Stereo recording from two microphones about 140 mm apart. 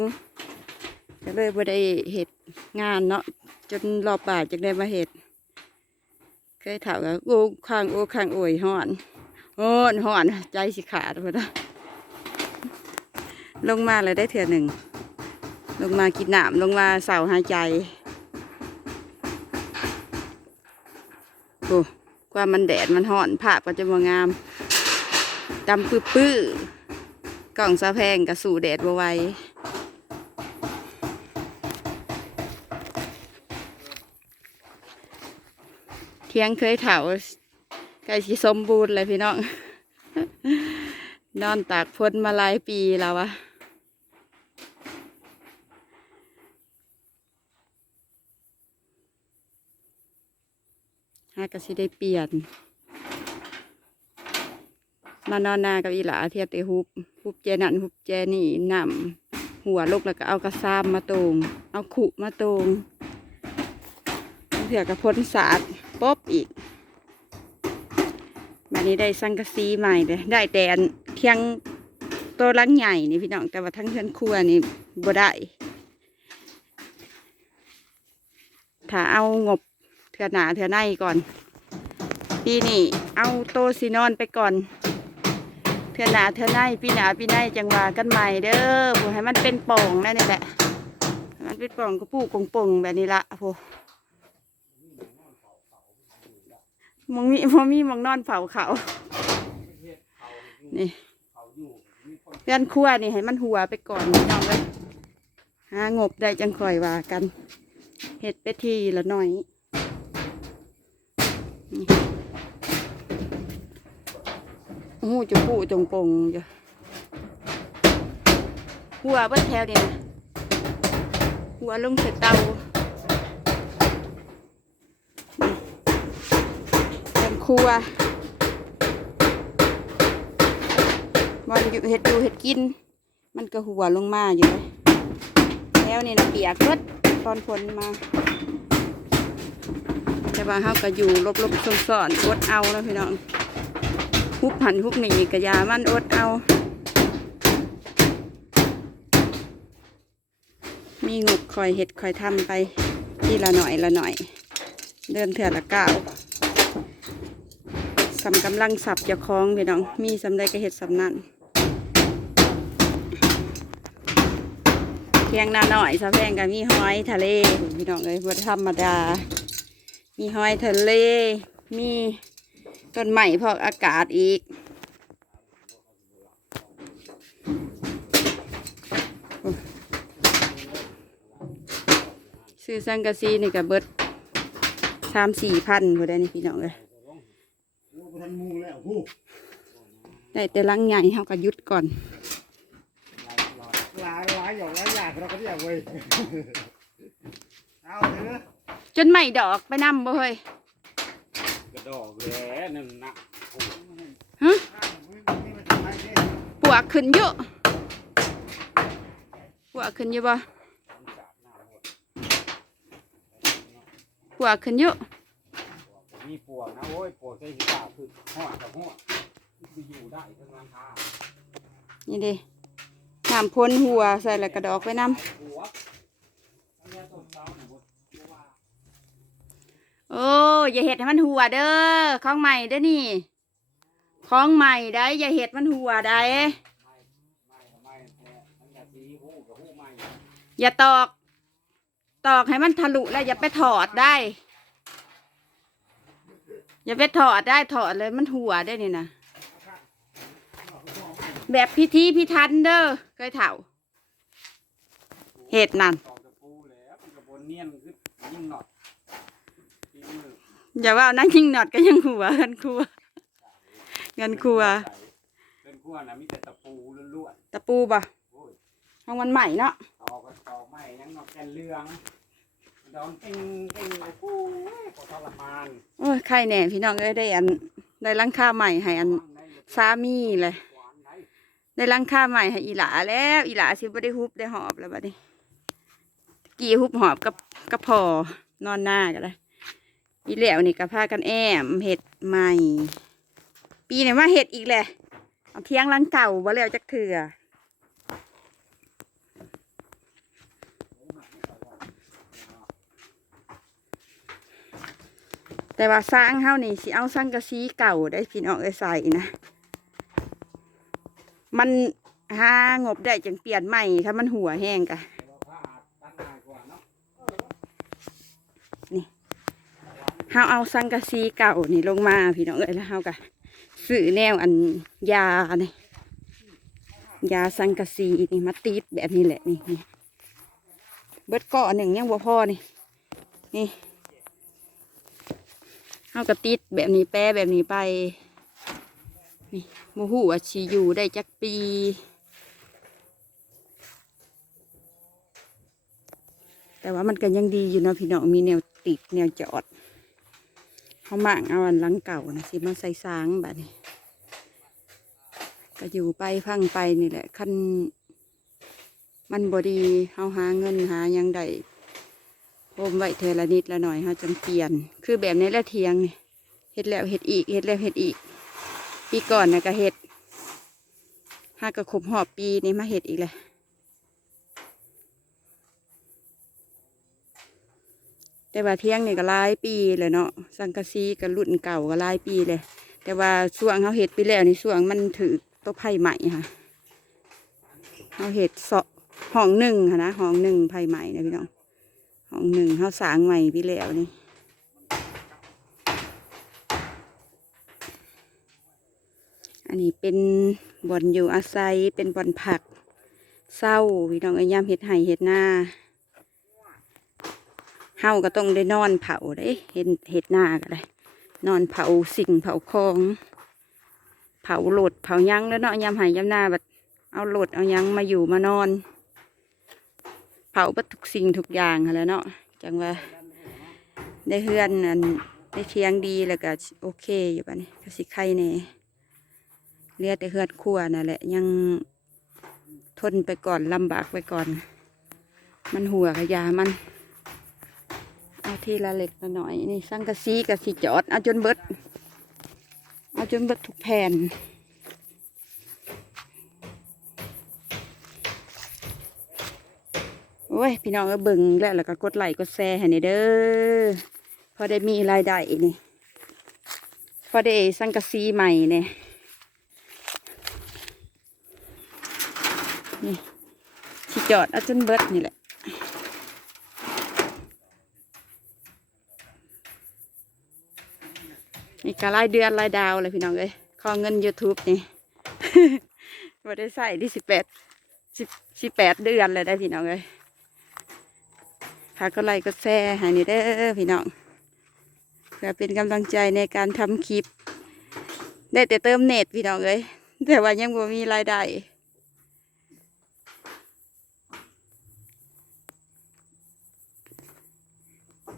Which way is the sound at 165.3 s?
5° left (ahead or behind).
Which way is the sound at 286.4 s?
5° right (ahead or behind).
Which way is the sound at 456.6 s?
25° left (ahead or behind).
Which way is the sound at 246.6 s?
10° left (ahead or behind).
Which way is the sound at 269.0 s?
35° right (ahead or behind).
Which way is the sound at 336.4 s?
5° left (ahead or behind).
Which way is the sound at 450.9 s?
15° left (ahead or behind).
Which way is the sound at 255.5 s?
Centre (ahead or behind).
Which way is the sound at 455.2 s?
20° left (ahead or behind).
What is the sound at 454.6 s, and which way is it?
Speech, 5° left (ahead or behind).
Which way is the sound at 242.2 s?
5° left (ahead or behind).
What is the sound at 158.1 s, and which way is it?
Speech, centre (ahead or behind).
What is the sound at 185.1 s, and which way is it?
Speech, 10° left (ahead or behind).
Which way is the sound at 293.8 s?
5° left (ahead or behind).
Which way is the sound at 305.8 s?
25° right (ahead or behind).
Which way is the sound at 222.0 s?
10° left (ahead or behind).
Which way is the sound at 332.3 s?
5° left (ahead or behind).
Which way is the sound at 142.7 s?
Centre (ahead or behind).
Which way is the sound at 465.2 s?
Centre (ahead or behind).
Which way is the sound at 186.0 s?
25° left (ahead or behind).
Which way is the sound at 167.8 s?
10° right (ahead or behind).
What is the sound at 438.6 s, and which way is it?
Speech, 20° right (ahead or behind).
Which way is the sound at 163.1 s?
5° left (ahead or behind).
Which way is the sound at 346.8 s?
15° left (ahead or behind).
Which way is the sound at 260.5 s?
5° left (ahead or behind).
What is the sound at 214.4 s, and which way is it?
Speech, centre (ahead or behind).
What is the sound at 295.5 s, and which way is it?
Speech, 15° right (ahead or behind).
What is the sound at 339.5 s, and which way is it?
Speech, 10° left (ahead or behind).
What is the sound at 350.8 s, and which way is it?
Speech, 5° left (ahead or behind).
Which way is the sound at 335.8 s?
5° left (ahead or behind).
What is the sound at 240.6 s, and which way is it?
Speech, 5° left (ahead or behind).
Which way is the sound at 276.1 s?
25° right (ahead or behind).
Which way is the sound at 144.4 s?
10° left (ahead or behind).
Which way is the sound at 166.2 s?
5° left (ahead or behind).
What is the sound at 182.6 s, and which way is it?
Speech, 5° left (ahead or behind).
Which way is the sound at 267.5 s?
5° right (ahead or behind).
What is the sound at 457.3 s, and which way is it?
Speech, 10° left (ahead or behind).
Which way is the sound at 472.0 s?
5° left (ahead or behind).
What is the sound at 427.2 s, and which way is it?
Cattle, centre (ahead or behind).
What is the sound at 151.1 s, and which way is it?
Speech, 5° right (ahead or behind).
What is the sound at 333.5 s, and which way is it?
Speech, 5° left (ahead or behind).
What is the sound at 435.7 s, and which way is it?
Speech, 10° right (ahead or behind).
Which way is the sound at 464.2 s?
5° right (ahead or behind).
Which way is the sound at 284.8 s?
5° right (ahead or behind).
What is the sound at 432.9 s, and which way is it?
Cattle, centre (ahead or behind).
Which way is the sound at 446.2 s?
Centre (ahead or behind).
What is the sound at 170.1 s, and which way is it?
Speech, centre (ahead or behind).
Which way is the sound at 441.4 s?
20° right (ahead or behind).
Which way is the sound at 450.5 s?
Centre (ahead or behind).